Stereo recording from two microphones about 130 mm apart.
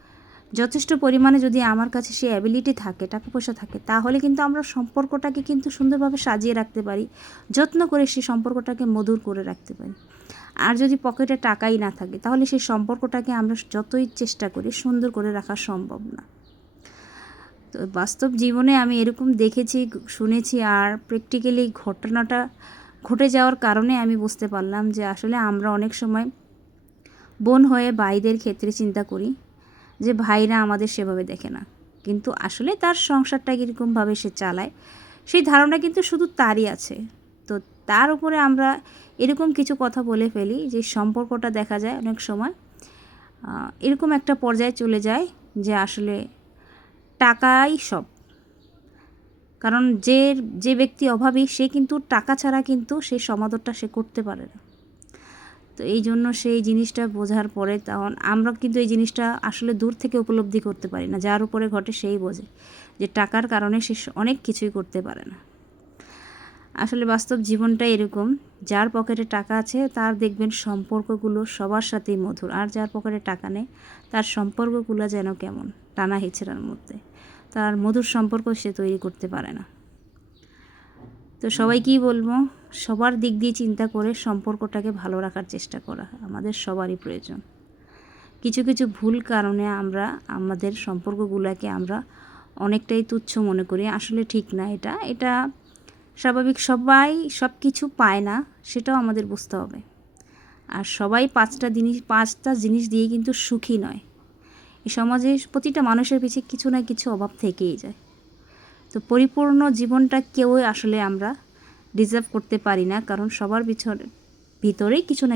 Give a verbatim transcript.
যথেষ্ট পরিমাণে যদি আমার কাছে সেই অ্যাবিলিটি থাকে, টাকা পয়সা থাকে, তাহলে কিন্তু আমরা সম্পর্কটাকে কিন্তু সুন্দরভাবে সাজিয়ে রাখতে পারি, যত্ন করে সেই সম্পর্কটাকে মধুর করে রাখতে পারি। আর যদি পকেটে টাকাই না থাকে, তাহলে সেই সম্পর্কটাকে আমরা যতই চেষ্টা করি সুন্দর করে রাখা সম্ভব না। তো বাস্তব জীবনে আমি এরকম দেখেছি, শুনেছি, আর প্র্যাকটিক্যালি ঘটনাটা ঘটে যাওয়ার কারণে আমি বুঝতে পারলাম যে আসলে আমরা অনেক সময় বোন হয়ে ভাইদের ক্ষেত্রে চিন্তা করি যে ভাইরা আমাদের সেভাবে দেখে না, কিন্তু আসলে তার সংসারটা কীরকমভাবে সে চালায় সেই ধারণা কিন্তু শুধু তারই আছে। তো তার উপরে আমরা এরকম কিছু কথা বলে ফেলি যে সম্পর্কটা দেখা যায় অনেক সময় এরকম একটা পর্যায়ে চলে যায় যে আসলে টাকাই সব। কারণ যে যে ব্যক্তি অভাবী সে কিন্তু টাকা ছাড়া কিন্তু সেই সমাদরটা সে করতে পারে না। তো এই জন্য সেই জিনিসটা বোঝার পরে তখন আমরা কিন্তু এই জিনিসটা আসলে দূর থেকে উপলব্ধি করতে পারি না, যার উপরে ঘটে সেই বোঝে যে টাকার কারণে সে অনেক কিছুই করতে পারে না। আসলে বাস্তব জীবনটা এরকম, যার পকেটে টাকা আছে তার দেখবেন সম্পর্কগুলো সবার সাথেই মধুর, আর যার পকেটে টাকা নেই তার সম্পর্কগুলো যেন কেমন টানা হেঁচড়ার মধ্যে, তার মধুর সম্পর্ক সে তৈরি করতে পারে না। তো সবাইকেই বলবো সবার দিক দিয়ে চিন্তা করে সম্পর্কটাকে ভালো রাখার চেষ্টা করা আমাদের সবারই প্রয়োজন। কিছু কিছু ভুল কারণে আমরা আমাদের সম্পর্কগুলোকে আমরা অনেকটাই তুচ্ছ মনে করি, আসলে ঠিক না এটা এটা স্বাভাবিক। সবাই সব কিছু পায় না, সেটাও আমাদের বুঝতে হবে। আর সবাই পাঁচটা জিনিস পাঁচটা জিনিস দিয়ে কিন্তু সুখী নয়। এই সমাজে প্রতিটা মানুষের পিছিয়ে কিছু না কিছু অভাব থেকেই যায়। তো পরিপূর্ণ জীবনটা কেউই আসলে আমরা ডিজার্ভ করতে পারি না, কারণ সবার পিছনে ভিতরেই কিছু না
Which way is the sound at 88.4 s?
15° right (ahead or behind).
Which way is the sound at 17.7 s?
25° right (ahead or behind).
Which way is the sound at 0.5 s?
20° right (ahead or behind).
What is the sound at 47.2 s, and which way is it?
Speech, 25° right (ahead or behind).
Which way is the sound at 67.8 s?
20° right (ahead or behind).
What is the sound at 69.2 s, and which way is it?
Speech, 20° right (ahead or behind).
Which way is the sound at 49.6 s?
15° right (ahead or behind).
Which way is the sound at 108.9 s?
15° right (ahead or behind).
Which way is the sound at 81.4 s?
20° right (ahead or behind).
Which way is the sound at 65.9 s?
20° right (ahead or behind).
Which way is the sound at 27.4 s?
20° right (ahead or behind).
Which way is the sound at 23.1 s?
25° right (ahead or behind).